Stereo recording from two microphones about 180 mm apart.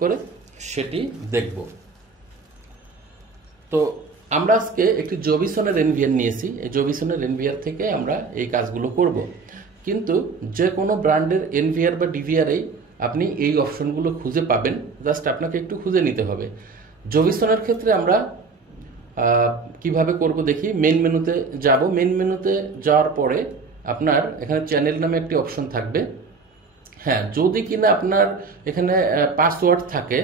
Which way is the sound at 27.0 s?
55° right (ahead or behind).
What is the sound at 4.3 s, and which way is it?
Speech, 45° right (ahead or behind).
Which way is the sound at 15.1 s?
50° right (ahead or behind).